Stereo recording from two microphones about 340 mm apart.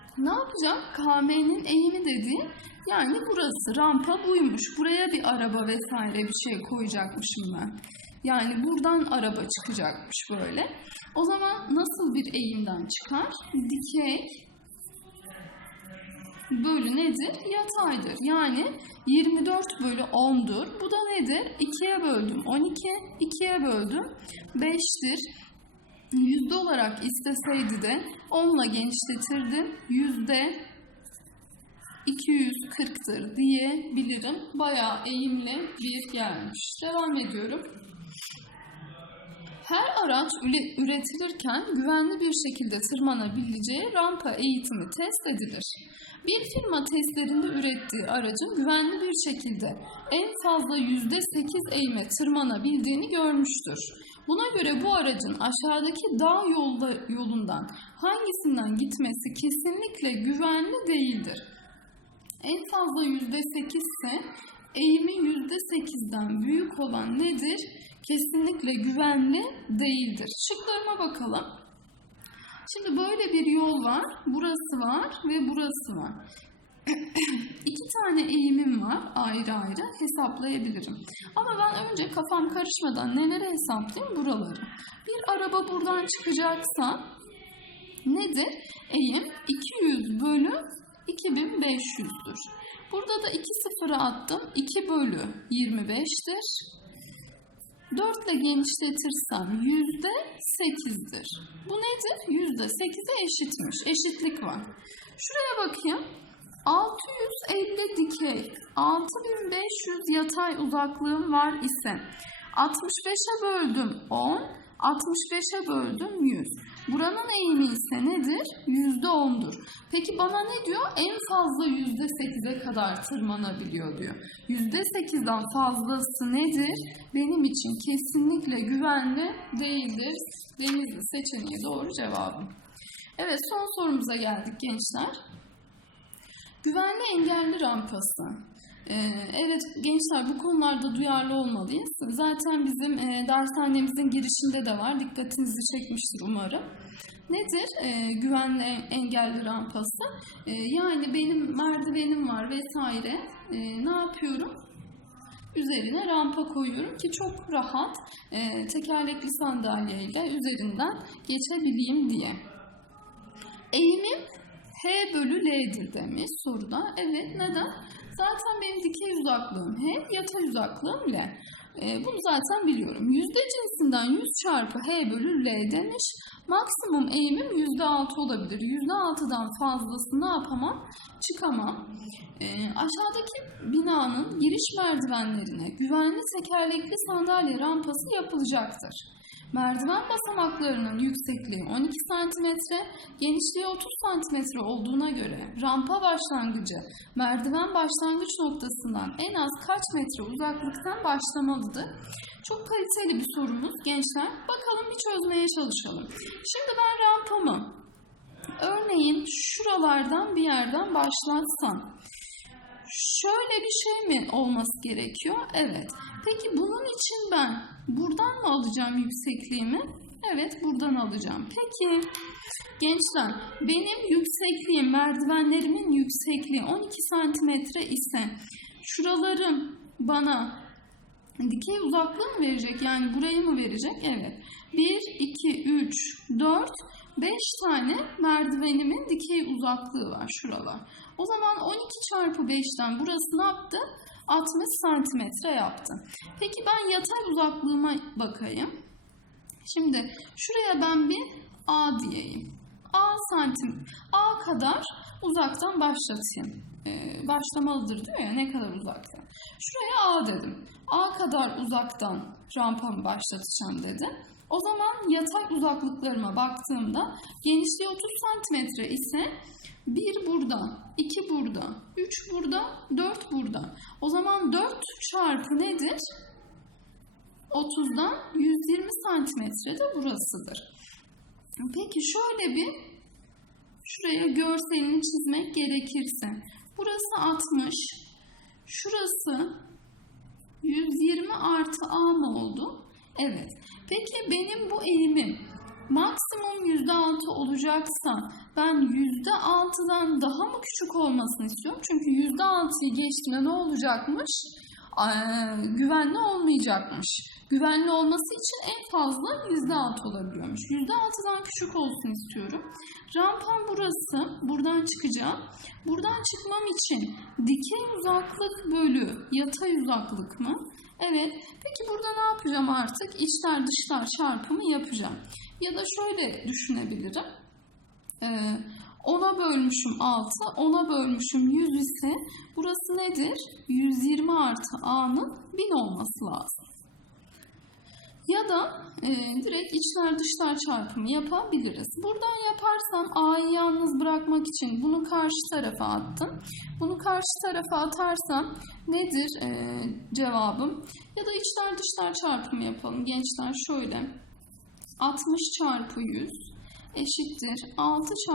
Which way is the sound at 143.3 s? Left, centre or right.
Centre.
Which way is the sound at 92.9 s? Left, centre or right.
Centre.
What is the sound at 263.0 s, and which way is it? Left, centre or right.
A woman's voice, centre.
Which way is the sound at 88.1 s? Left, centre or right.
Centre.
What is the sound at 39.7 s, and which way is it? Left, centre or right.
A woman's voice, centre.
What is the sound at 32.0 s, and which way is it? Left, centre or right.
A woman's voice, left.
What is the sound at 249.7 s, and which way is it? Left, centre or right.
A woman's voice, left.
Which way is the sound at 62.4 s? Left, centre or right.
Left.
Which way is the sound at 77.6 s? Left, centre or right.
Left.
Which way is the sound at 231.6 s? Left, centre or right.
Left.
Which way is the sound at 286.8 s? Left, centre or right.
Left.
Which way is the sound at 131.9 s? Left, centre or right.
Centre.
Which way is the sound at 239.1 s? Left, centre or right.
Left.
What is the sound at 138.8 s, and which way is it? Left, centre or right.
A woman's voice, left.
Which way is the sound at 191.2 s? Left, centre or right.
Centre.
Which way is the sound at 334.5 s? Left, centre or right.
Centre.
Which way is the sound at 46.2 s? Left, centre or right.
Centre.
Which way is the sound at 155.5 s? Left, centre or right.
Left.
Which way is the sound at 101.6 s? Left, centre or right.
Centre.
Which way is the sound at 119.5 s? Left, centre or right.
Centre.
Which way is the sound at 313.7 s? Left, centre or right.
Left.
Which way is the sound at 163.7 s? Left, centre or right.
Centre.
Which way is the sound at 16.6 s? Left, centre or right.
Left.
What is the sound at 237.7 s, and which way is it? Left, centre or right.
A woman's voice, left.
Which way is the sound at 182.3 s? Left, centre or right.
Centre.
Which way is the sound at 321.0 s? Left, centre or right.
Centre.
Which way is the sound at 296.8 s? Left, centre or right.
Left.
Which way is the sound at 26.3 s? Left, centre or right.
Left.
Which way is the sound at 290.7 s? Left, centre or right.
Left.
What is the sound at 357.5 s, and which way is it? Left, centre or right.
A woman's voice, centre.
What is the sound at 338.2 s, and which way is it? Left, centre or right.
A woman's voice, centre.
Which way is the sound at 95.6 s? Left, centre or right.
Centre.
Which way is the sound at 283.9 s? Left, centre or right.
Left.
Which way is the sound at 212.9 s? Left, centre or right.
Centre.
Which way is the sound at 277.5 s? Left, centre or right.
Left.